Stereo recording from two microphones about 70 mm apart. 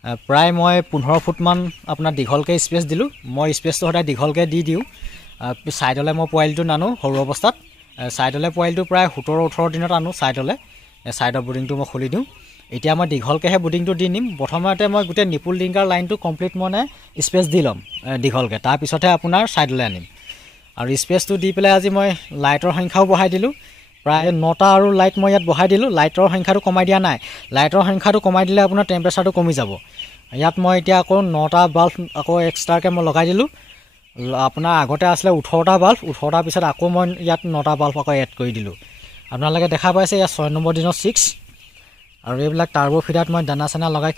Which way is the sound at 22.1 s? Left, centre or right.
Centre.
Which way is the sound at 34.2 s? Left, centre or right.
Centre.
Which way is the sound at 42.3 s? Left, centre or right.
Centre.